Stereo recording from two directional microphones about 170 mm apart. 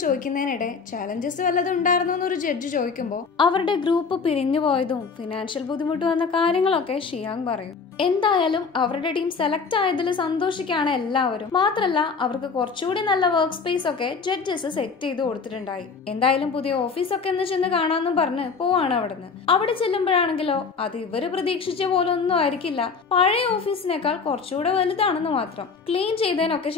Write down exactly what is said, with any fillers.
ചോദിക്കുന്നതിനിടെ challenges വല്ലതും ഉണ്ടായിരുന്നോ എന്നൊരു ജഡ്ജ് ചോദിക്കുമ്പോൾ അവരുടെ ഗ്രൂപ്പ് പിരിഞ്ഞു പോയതും ഫിനാൻഷ്യൽ ബുദ്ധിമുട്ട് വന്ന കാര്യങ്ങളൊക്കെ ഷിയാങ് പറയും. എന്തായാലും അവരുടെ ടീം സെലക്ട് ആയതിൽ സന്തോഷിക്കാണ് എല്ലാവരും. മാത്രല്ല അവർക്ക് കുറച്ചുകൂടി നല്ല വർക്ക് സ്പേസ് ഒക്കെ ജഡ്ജസ് സെറ്റ് ചെയ്ത് കൊടുത്തിട്ടുണ്ടായി. എന്തായാലും പുതിയ ഓഫീസൊക്കെ ഒന്ന് ചെന്ന് കാണാമെന്നും പറഞ്ഞ് പോവാണ് അവിടുന്ന്. അവിടെ ചെല്ലുമ്പോഴാണെങ്കിലോ അത് ഇവര് പ്രതീക്ഷിച്ച പോലെ ഒന്നും ആയിരിക്കില്ല. പഴയ ഓഫീസിനേക്കാൾ കുറച്ചുകൂടെ വലുതാണെന്ന് മാത്രം. ക്ലീൻ ചെയ്തതിനൊക്കെ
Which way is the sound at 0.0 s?
50° left (ahead or behind).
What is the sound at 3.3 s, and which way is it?
A woman's voice, 30° left (ahead or behind).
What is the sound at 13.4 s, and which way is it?
A woman's voice, 30° left (ahead or behind).